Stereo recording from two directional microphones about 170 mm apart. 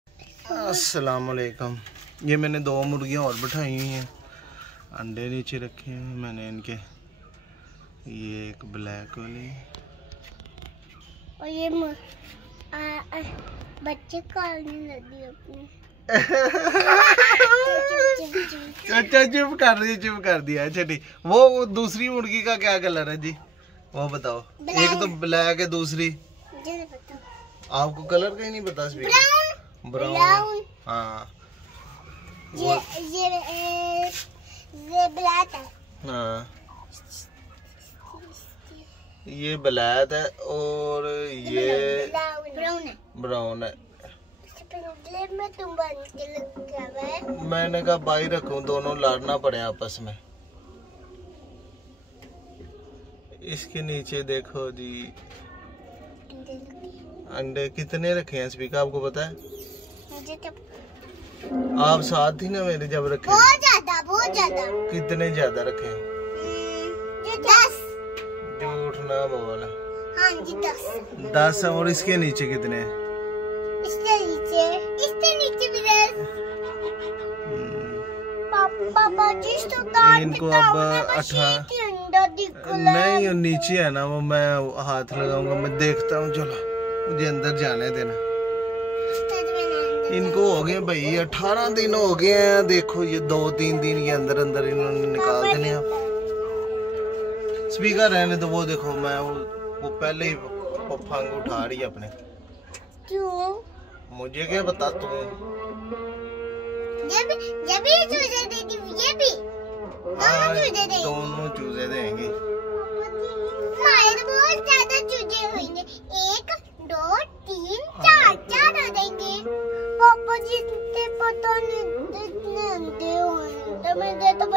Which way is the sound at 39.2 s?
5° left (ahead or behind).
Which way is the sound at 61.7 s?
5° left (ahead or behind).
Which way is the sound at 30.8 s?
Centre (ahead or behind).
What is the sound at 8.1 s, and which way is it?
Speech, 5° left (ahead or behind).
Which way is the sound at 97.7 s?
5° left (ahead or behind).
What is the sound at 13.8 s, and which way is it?
A child's voice, 30° right (ahead or behind).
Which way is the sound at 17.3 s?
10° left (ahead or behind).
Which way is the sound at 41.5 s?
5° left (ahead or behind).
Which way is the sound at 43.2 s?
5° left (ahead or behind).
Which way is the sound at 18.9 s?
10° left (ahead or behind).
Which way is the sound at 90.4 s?
Centre (ahead or behind).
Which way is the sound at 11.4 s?
35° right (ahead or behind).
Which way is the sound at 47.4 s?
10° left (ahead or behind).